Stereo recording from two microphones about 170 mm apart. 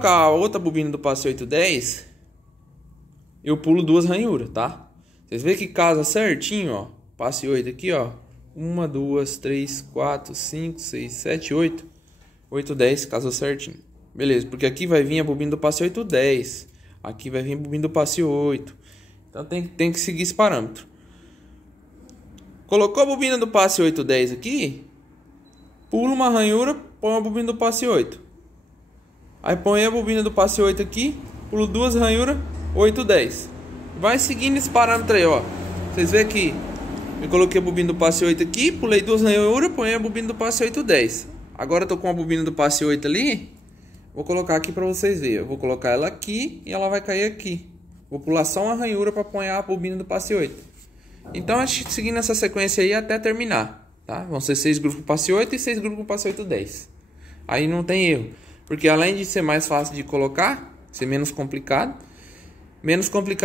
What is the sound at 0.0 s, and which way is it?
Speech, 5° right (ahead or behind).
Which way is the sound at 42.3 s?
Centre (ahead or behind).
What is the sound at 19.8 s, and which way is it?
Speech, centre (ahead or behind).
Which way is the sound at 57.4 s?
5° right (ahead or behind).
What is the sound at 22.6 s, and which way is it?
A man's voice, centre (ahead or behind).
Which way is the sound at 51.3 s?
5° right (ahead or behind).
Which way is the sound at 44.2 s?
15° right (ahead or behind).